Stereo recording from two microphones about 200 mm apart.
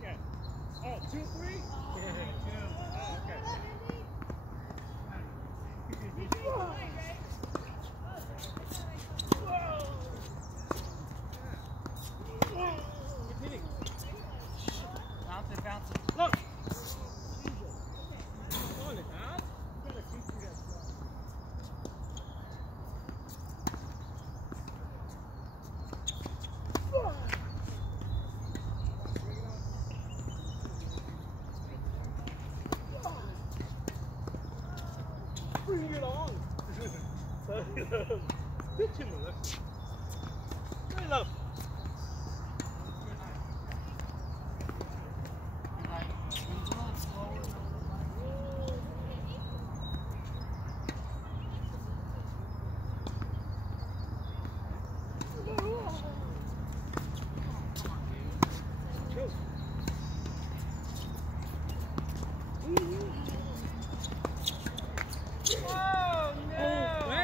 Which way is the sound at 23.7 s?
50° left (ahead or behind).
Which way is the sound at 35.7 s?
20° left (ahead or behind).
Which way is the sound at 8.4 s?
35° right (ahead or behind).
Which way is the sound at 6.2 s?
15° right (ahead or behind).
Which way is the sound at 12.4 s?
40° right (ahead or behind).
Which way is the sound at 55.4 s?
20° right (ahead or behind).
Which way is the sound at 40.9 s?
5° right (ahead or behind).